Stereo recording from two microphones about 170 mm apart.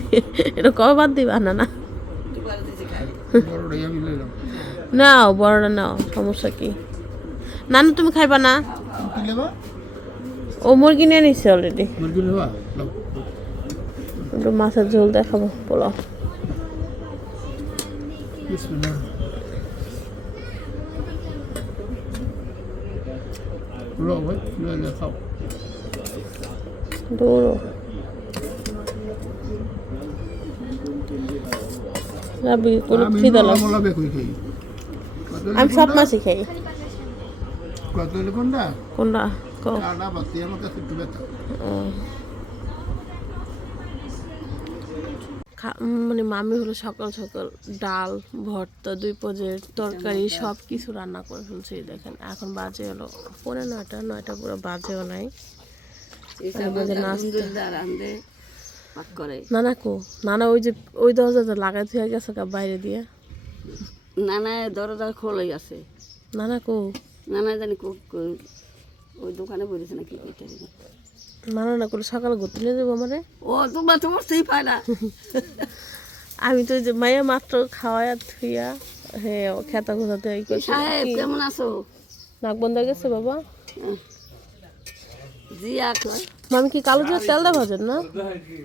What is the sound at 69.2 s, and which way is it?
Speech, 10° left (ahead or behind).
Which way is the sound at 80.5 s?
10° left (ahead or behind).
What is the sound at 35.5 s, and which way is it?
Speech, 15° right (ahead or behind).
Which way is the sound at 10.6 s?
5° right (ahead or behind).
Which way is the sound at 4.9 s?
5° left (ahead or behind).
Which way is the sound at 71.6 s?
15° right (ahead or behind).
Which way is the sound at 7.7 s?
Centre (ahead or behind).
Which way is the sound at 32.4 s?
30° right (ahead or behind).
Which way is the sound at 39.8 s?
20° right (ahead or behind).